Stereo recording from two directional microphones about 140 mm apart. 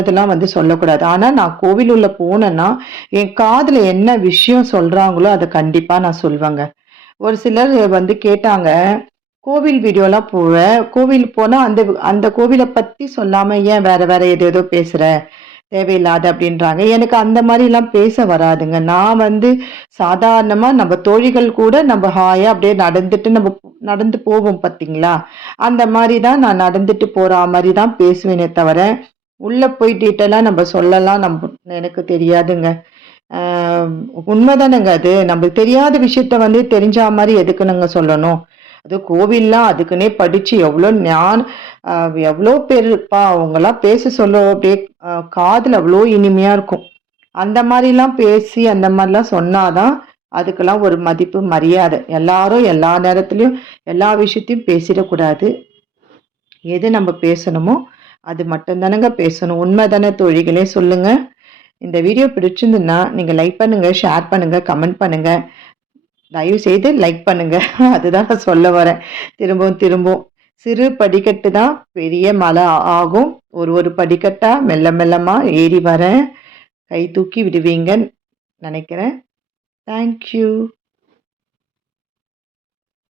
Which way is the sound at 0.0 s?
25° right (ahead or behind).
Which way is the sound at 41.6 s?
25° right (ahead or behind).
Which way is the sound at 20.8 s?
20° right (ahead or behind).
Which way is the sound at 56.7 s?
20° right (ahead or behind).